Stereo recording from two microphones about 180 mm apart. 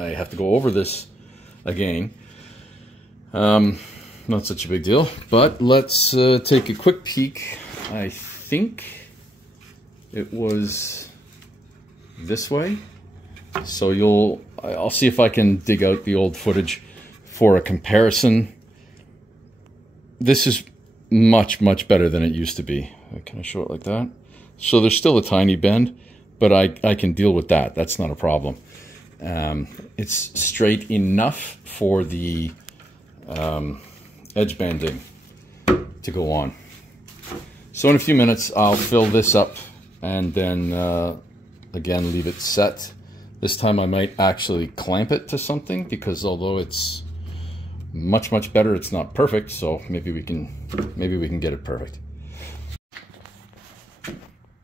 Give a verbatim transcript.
I have to go over this again. Um, not such a big deal, but let's uh, take a quick peek. I think it was this way. So you'll, I'll see if I can dig out the old footage for a comparison. This is much, much better than it used to be. Can I show it like that? So there's still a tiny bend, but I, I can deal with that. That's not a problem. Um, it's straight enough for the um, edge banding to go on. So in a few minutes I'll fill this up and then uh, again leave it set. This time I might actually clamp it to something, because although it's much much better, it's not perfect, so maybe we can maybe we can get it perfect.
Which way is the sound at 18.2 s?
5° left (ahead or behind).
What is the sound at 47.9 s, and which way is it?
Speech, 15° left (ahead or behind).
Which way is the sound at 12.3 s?
20° left (ahead or behind).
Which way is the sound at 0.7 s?
35° left (ahead or behind).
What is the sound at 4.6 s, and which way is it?
Speech, 45° left (ahead or behind).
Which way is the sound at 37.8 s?
15° left (ahead or behind).